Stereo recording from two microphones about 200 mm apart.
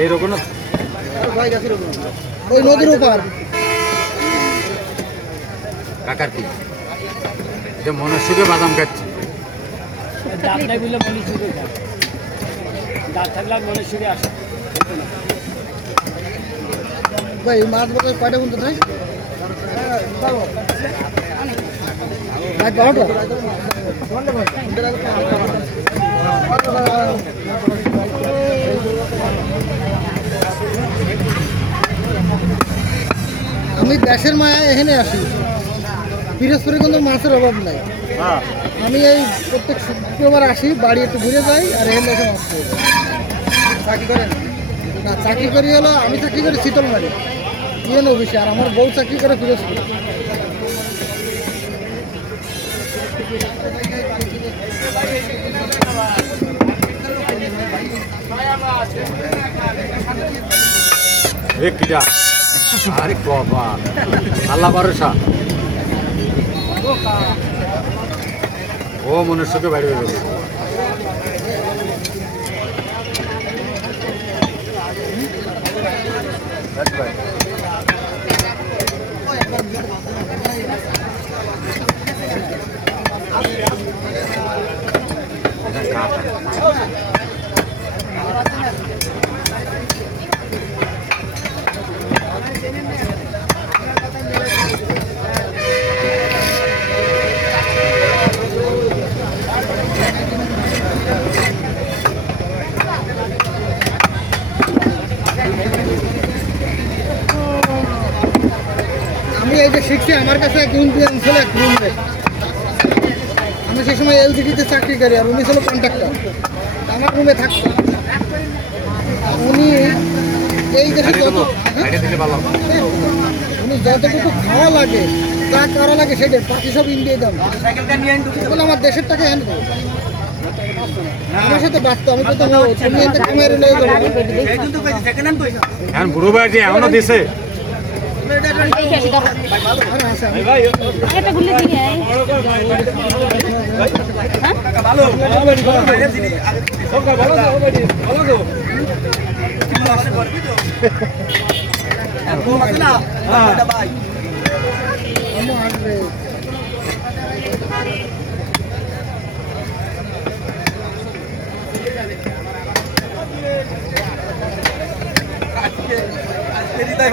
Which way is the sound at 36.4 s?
55° left (ahead or behind).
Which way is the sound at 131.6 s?
55° left (ahead or behind).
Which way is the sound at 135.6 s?
Centre (ahead or behind).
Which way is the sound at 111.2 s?
55° left (ahead or behind).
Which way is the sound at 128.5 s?
55° left (ahead or behind).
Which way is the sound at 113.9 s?
55° left (ahead or behind).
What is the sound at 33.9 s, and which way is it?
Speech, 50° left (ahead or behind).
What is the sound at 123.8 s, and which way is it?
Speech, 55° left (ahead or behind).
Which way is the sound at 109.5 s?
55° left (ahead or behind).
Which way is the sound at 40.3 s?
50° left (ahead or behind).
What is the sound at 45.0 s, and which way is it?
Speech, 50° left (ahead or behind).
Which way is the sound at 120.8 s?
55° left (ahead or behind).